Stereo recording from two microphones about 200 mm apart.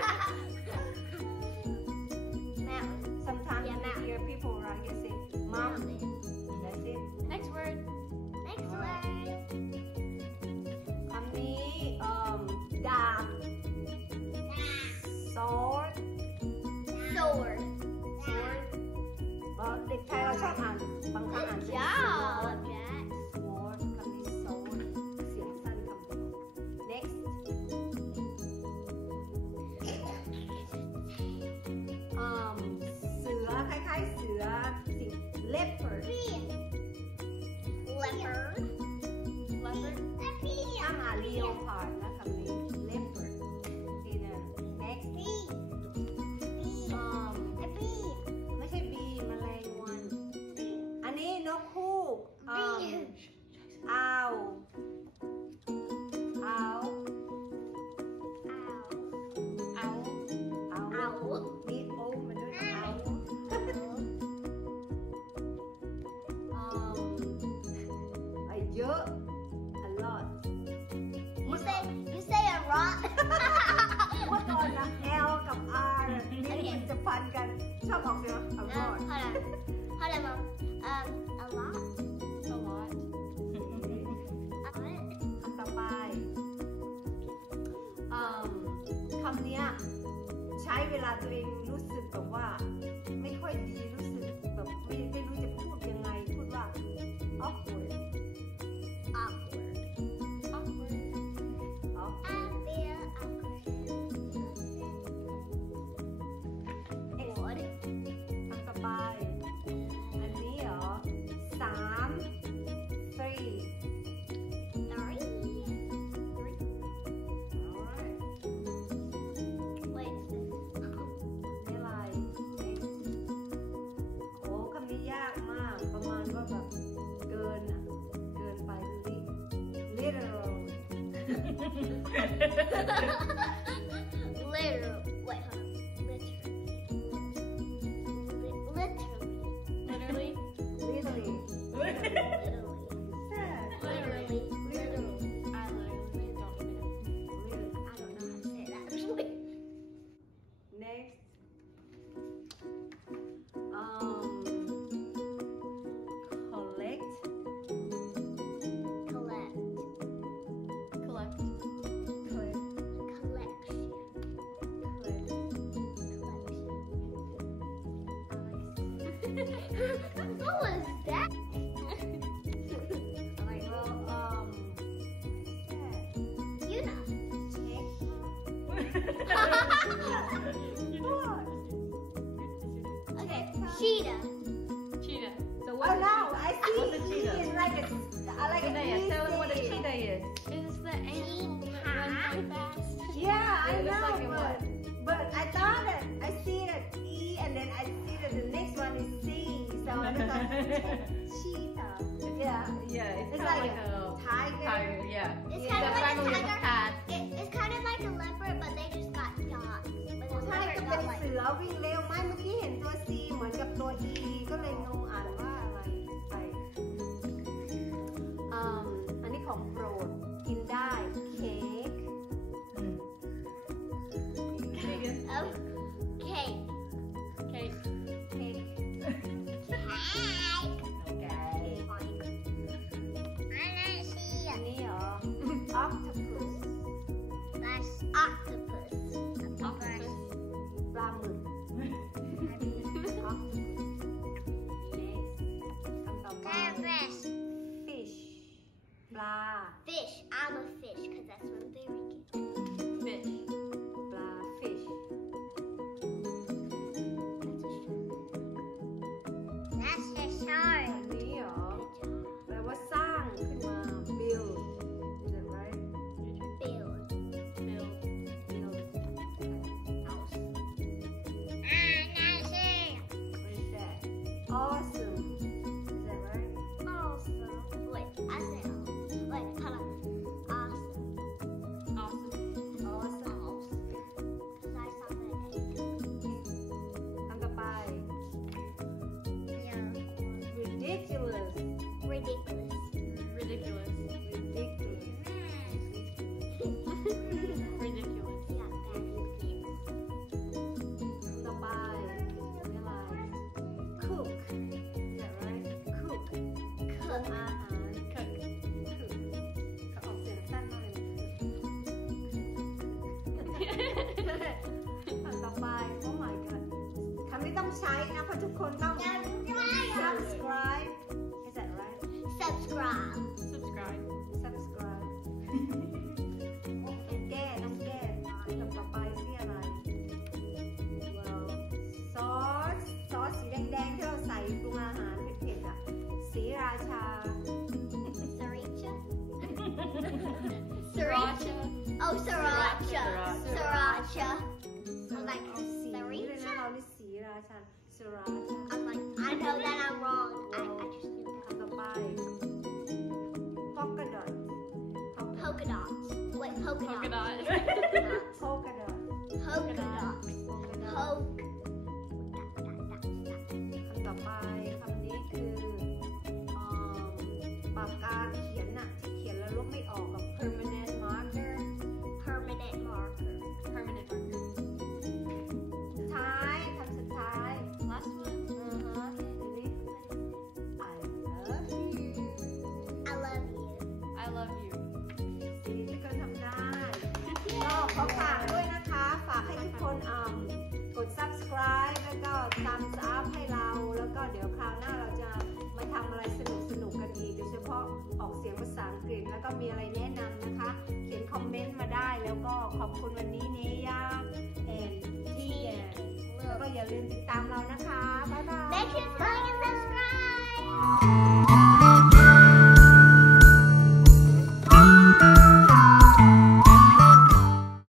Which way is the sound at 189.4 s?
Centre (ahead or behind).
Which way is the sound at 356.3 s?
Centre (ahead or behind).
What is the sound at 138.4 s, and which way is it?
Music, centre (ahead or behind).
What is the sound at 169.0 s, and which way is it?
Music, 5° right (ahead or behind).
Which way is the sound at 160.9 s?
5° right (ahead or behind).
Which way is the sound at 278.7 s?
Centre (ahead or behind).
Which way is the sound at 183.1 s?
Centre (ahead or behind).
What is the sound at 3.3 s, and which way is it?
Music, 15° right (ahead or behind).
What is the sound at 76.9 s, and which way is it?
Music, 15° right (ahead or behind).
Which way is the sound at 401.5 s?
5° right (ahead or behind).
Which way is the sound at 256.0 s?
5° right (ahead or behind).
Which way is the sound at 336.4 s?
15° right (ahead or behind).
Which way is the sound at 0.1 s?
Centre (ahead or behind).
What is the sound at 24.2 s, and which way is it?
Music, centre (ahead or behind).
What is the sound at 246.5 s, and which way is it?
Music, 15° right (ahead or behind).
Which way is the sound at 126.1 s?
10° right (ahead or behind).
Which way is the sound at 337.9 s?
Centre (ahead or behind).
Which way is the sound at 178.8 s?
Centre (ahead or behind).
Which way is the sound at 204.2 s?
15° right (ahead or behind).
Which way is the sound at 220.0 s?
15° right (ahead or behind).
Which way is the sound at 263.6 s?
20° right (ahead or behind).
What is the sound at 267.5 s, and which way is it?
Music, 5° right (ahead or behind).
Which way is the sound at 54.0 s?
15° right (ahead or behind).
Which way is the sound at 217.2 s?
Centre (ahead or behind).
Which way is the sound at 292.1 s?
Centre (ahead or behind).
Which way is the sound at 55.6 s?
5° right (ahead or behind).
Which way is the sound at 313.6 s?
Centre (ahead or behind).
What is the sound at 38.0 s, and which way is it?
Music, centre (ahead or behind).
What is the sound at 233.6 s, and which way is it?
Music, 15° right (ahead or behind).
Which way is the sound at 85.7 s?
5° right (ahead or behind).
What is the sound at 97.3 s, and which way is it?
Music, centre (ahead or behind).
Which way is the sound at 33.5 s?
15° right (ahead or behind).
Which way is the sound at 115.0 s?
Centre (ahead or behind).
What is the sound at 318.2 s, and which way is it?
Music, 15° right (ahead or behind).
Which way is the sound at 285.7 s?
Centre (ahead or behind).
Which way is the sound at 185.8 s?
15° right (ahead or behind).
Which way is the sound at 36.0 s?
Centre (ahead or behind).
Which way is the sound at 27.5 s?
Centre (ahead or behind).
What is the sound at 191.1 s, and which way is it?
Music, centre (ahead or behind).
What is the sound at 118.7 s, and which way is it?
Music, centre (ahead or behind).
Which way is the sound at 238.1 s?
Centre (ahead or behind).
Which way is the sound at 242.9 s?
5° right (ahead or behind).